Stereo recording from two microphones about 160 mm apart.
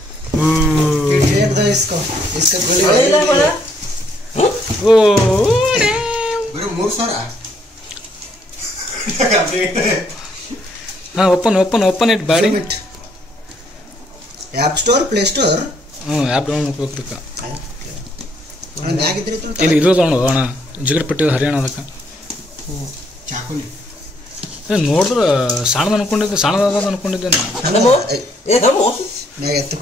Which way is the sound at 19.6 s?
5° right (ahead or behind).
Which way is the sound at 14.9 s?
90° right.